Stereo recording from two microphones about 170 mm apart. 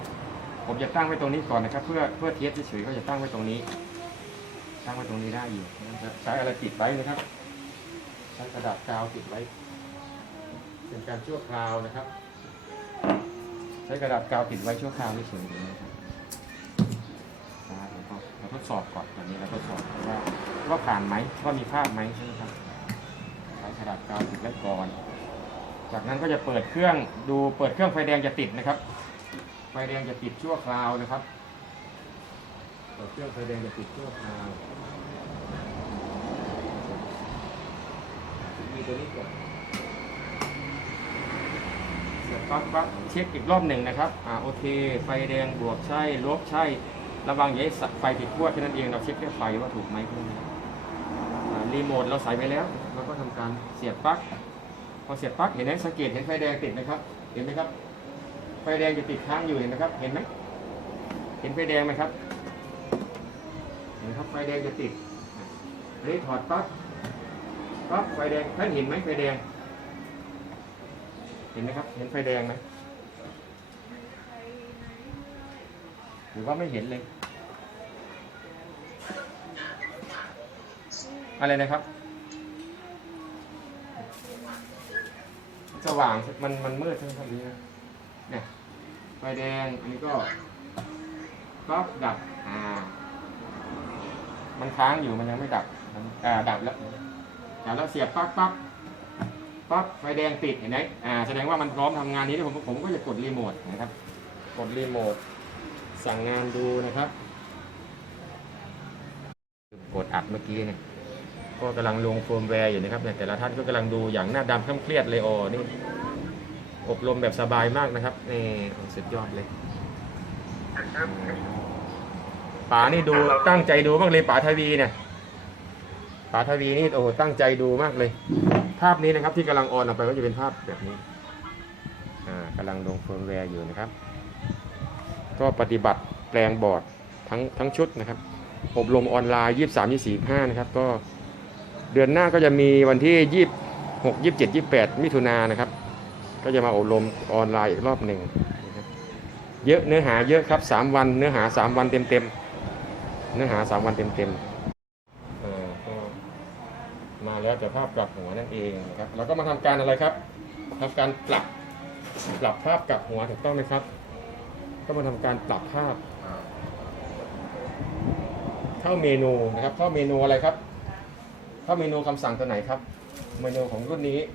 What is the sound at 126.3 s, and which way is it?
A man's voice, 15° right (ahead or behind).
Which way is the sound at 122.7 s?
10° right (ahead or behind).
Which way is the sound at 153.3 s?
Centre (ahead or behind).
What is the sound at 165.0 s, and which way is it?
Speech, 50° left (ahead or behind).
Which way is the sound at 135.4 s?
Centre (ahead or behind).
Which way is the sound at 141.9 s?
Centre (ahead or behind).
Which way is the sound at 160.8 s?
45° left (ahead or behind).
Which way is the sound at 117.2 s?
15° right (ahead or behind).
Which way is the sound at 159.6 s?
35° left (ahead or behind).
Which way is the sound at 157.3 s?
35° left (ahead or behind).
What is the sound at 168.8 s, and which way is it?
Speech, 50° left (ahead or behind).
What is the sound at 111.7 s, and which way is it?
Speech, 10° right (ahead or behind).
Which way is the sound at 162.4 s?
50° left (ahead or behind).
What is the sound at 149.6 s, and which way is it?
Speech, 5° right (ahead or behind).